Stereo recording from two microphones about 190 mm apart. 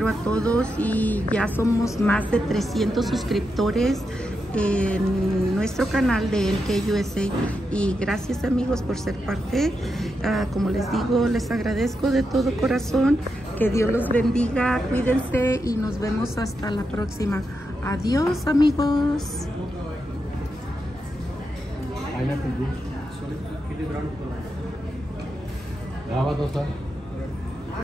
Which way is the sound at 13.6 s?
15° left (ahead or behind).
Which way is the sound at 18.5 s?
20° left (ahead or behind).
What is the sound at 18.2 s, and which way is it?
A man's voice, centre (ahead or behind).